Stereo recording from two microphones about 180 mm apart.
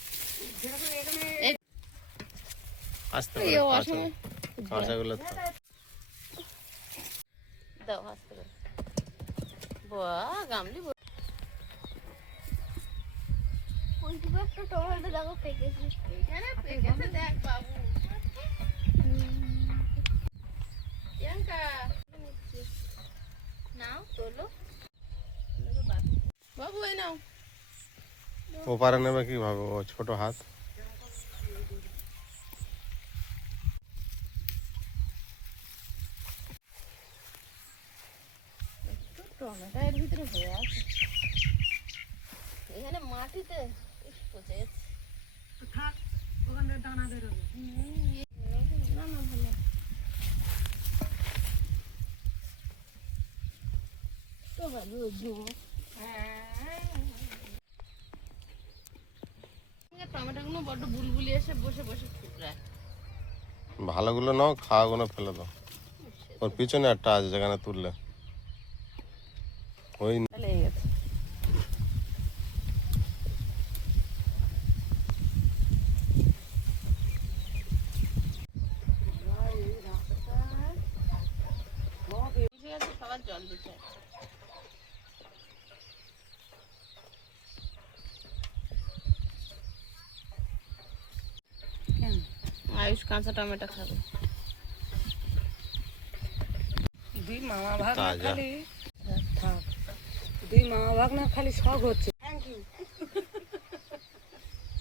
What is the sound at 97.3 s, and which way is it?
Speech, 40° right (ahead or behind).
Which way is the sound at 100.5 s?
60° right (ahead or behind).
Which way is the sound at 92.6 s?
15° left (ahead or behind).